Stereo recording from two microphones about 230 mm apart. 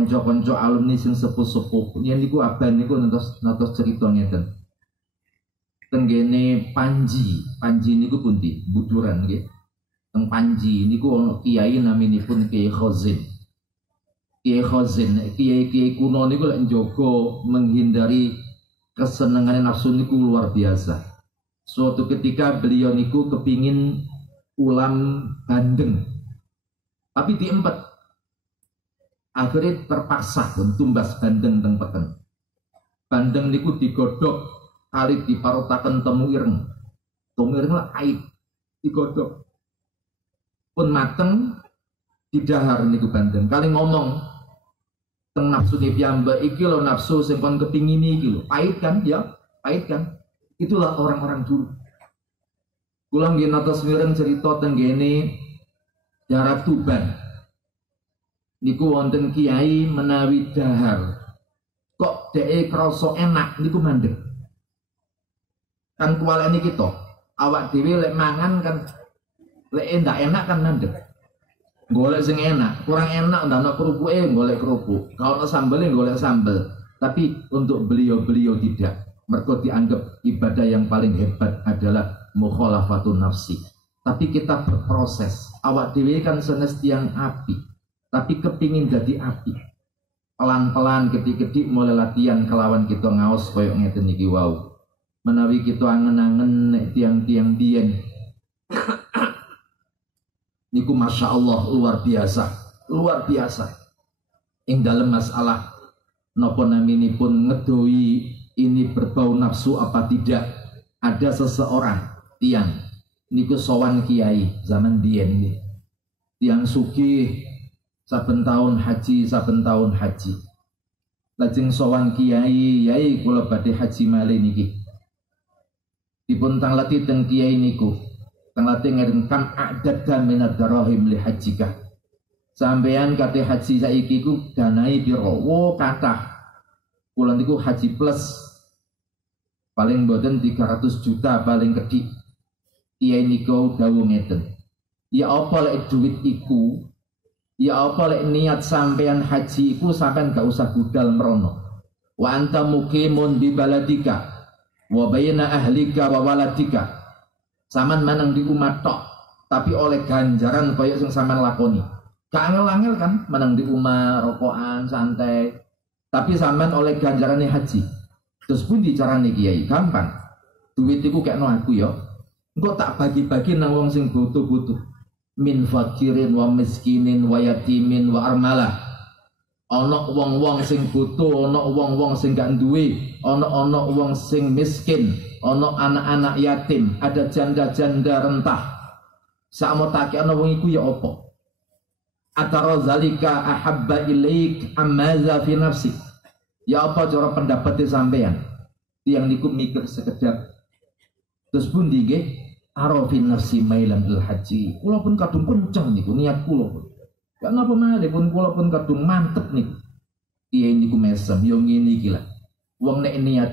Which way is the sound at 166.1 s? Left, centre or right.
Right.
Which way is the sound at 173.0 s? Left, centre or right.
Right.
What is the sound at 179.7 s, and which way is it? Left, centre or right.
A man's voice, right.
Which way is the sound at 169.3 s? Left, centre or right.
Right.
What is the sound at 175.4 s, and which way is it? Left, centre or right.
A man's voice, right.